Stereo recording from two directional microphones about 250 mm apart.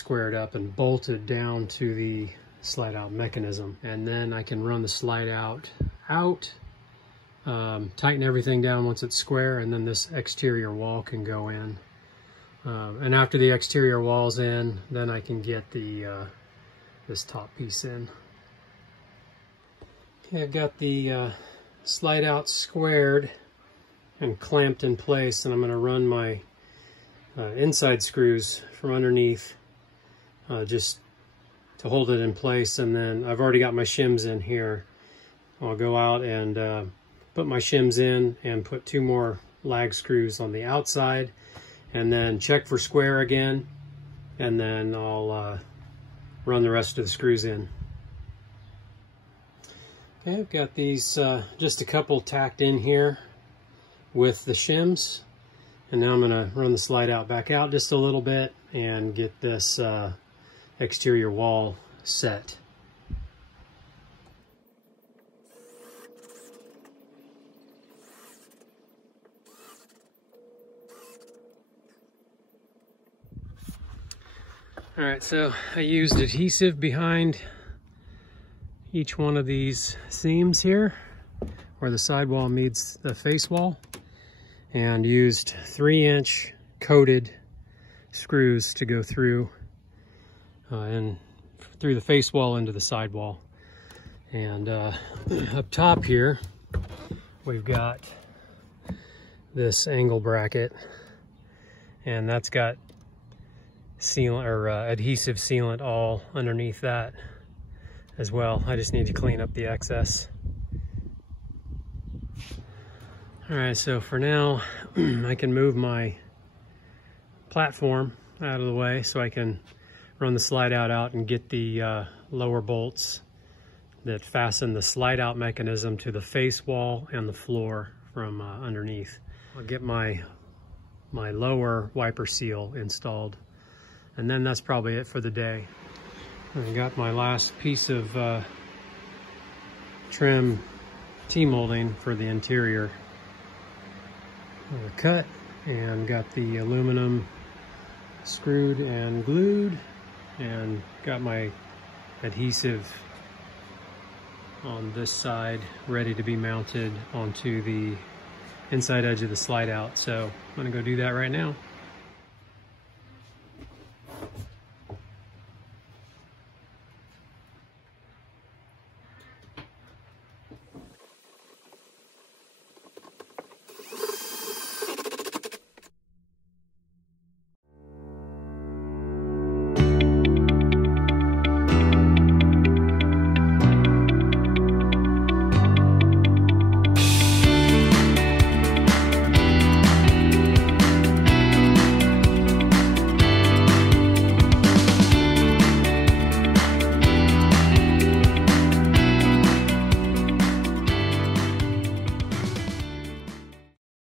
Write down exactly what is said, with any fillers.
squared up and bolted down to the slide out mechanism. And then I can run the slide out out, um, tighten everything down once it's square, and then this exterior wall can go in. Uh, and after the exterior wall's in, then I can get the uh, this top piece in. Okay, I've got the uh, slide out squared and clamped in place, and I'm going to run my uh, inside screws from underneath uh, just to hold it in place. And then I've already got my shims in here. I'll go out and uh, put my shims in and put two more lag screws on the outside, and then check for square again, and then I'll uh, run the rest of the screws in. Okay, I've got these uh, just a couple tacked in here with the shims, and now I'm going to run the slide out back out just a little bit and get this uh, exterior wall set. Alright, so I used adhesive behind each one of these seams here where the sidewall meets the face wall, and used three inch coated screws to go through uh, and through the face wall into the sidewall. And uh, up top here we've got this angle bracket, and that's got sealant or uh, adhesive sealant all underneath that as well. I just need to clean up the excess. All right, so for now I can move my platform out of the way so I can run the slide out out and get the uh, lower bolts that fasten the slide out mechanism to the face wall and the floor from uh, underneath. I'll get my my lower wiper seal installed, and then that's probably it for the day. I got my last piece of uh, trim T-molding for the interior uh, cut, and got the aluminum screwed and glued, and got my adhesive on this side ready to be mounted onto the inside edge of the slide out. So I'm gonna go do that right now.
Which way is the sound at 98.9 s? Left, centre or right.
Centre.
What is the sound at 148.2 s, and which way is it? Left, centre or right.
Speech, centre.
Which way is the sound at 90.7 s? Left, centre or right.
Centre.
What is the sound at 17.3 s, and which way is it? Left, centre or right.
Speech, centre.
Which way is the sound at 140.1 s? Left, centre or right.
Centre.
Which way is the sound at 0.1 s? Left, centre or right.
Centre.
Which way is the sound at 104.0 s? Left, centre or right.
Centre.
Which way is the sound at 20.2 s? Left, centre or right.
Centre.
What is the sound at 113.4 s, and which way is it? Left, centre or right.
Speech, centre.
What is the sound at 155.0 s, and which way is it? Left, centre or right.
Speech, centre.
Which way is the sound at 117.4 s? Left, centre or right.
Centre.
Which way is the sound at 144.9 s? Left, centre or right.
Centre.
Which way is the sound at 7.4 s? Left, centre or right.
Centre.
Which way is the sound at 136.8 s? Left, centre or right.
Centre.